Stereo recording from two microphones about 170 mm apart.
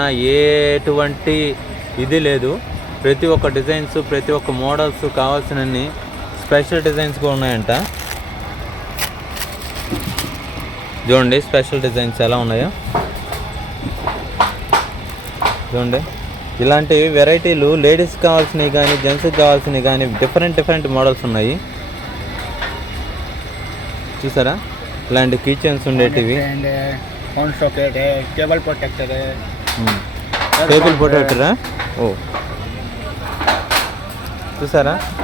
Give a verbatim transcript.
ఎటువంటి ఇది లేదు. ప్రతి ఒక్క డిజైన్స్ ప్రతి ఒక్క మోడల్స్ కావాల్సినన్ని స్పెషల్ డిజైన్స్ కూడా ఉన్నాయంట. చూడండి స్పెషల్ డిజైన్స్ ఎలా ఉన్నాయో చూడండి. ఇలాంటి వెరైటీలు లేడీస్ కావాల్సినవి కానీ జెంట్స్కి కావాల్సినవి కానీ డిఫరెంట్ డిఫరెంట్ మోడల్స్ ఉన్నాయి. చూసారా ఇలాంటి కిచెన్స్ ఉండేటివి. టేబుల్ ప్రొటెక్టర్ టేబుల్ ప్రొటెక్టరా ఓ చూసారా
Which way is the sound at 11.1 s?
5° left (ahead or behind).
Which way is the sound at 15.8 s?
15° right (ahead or behind).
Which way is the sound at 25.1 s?
15° right (ahead or behind).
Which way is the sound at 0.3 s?
5° right (ahead or behind).